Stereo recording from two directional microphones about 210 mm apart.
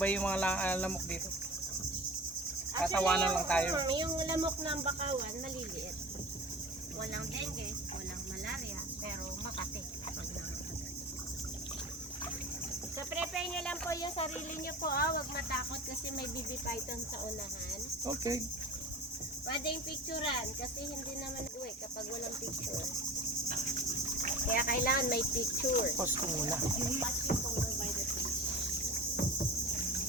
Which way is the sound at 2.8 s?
5° left (ahead or behind).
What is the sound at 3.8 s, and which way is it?
Speech, 20° right (ahead or behind).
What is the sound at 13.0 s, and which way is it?
Speech, 5° right (ahead or behind).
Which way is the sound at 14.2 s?
40° left (ahead or behind).